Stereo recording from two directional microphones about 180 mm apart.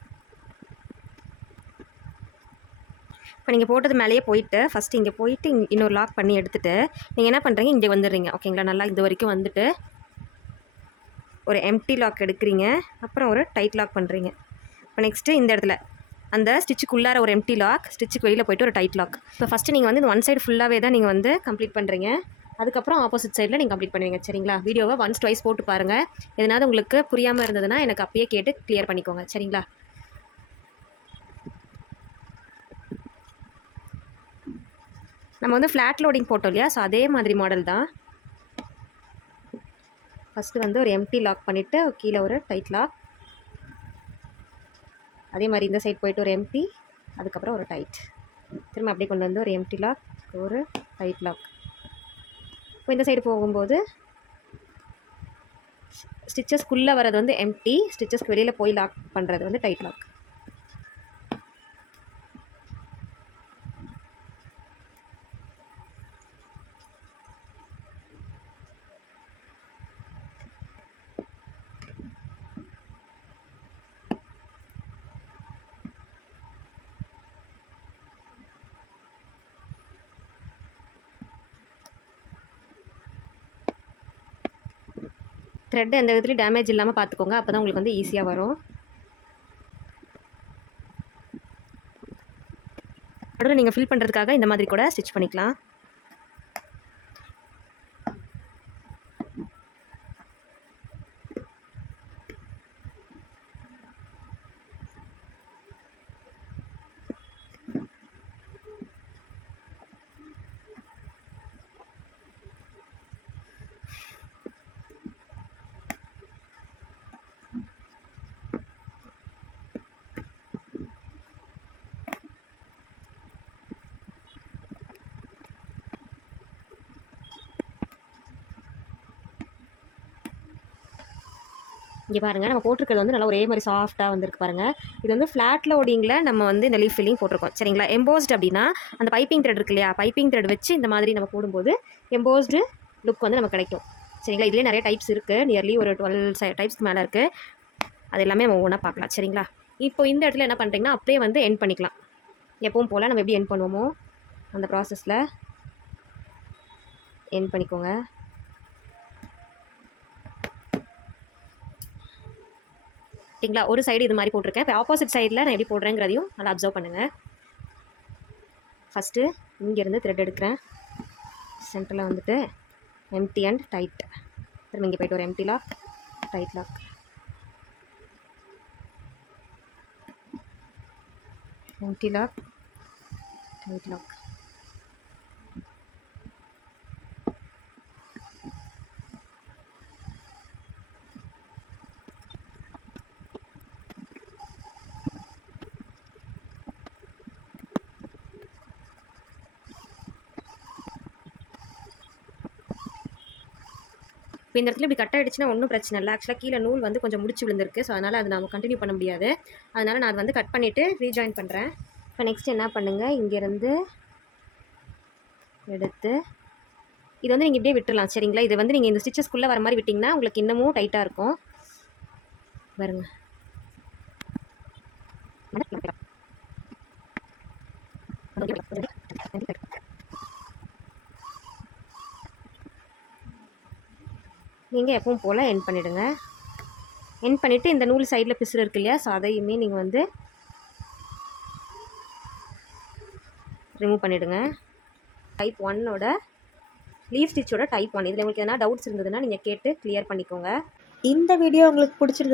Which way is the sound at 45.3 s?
35° left (ahead or behind).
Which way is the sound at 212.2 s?
25° left (ahead or behind).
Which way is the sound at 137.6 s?
60° left (ahead or behind).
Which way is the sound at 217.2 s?
35° left (ahead or behind).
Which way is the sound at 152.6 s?
40° left (ahead or behind).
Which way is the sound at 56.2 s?
40° left (ahead or behind).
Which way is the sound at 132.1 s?
40° left (ahead or behind).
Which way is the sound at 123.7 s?
5° right (ahead or behind).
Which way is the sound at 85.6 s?
45° left (ahead or behind).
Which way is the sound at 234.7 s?
40° left (ahead or behind).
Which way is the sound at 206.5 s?
50° left (ahead or behind).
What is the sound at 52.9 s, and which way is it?
Speech, 40° left (ahead or behind).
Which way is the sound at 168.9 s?
35° left (ahead or behind).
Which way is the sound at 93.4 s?
60° left (ahead or behind).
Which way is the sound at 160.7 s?
5° right (ahead or behind).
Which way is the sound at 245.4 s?
15° left (ahead or behind).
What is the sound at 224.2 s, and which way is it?
Rowboat, 10° right (ahead or behind).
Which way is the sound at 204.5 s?
55° left (ahead or behind).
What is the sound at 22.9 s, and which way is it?
A woman's voice, 45° left (ahead or behind).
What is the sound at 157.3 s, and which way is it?
Speech, 40° left (ahead or behind).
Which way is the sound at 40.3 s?
40° left (ahead or behind).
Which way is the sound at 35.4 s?
65° left (ahead or behind).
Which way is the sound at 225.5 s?
40° left (ahead or behind).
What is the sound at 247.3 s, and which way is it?
A woman's voice, 10° left (ahead or behind).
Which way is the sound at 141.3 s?
35° left (ahead or behind).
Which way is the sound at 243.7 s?
45° left (ahead or behind).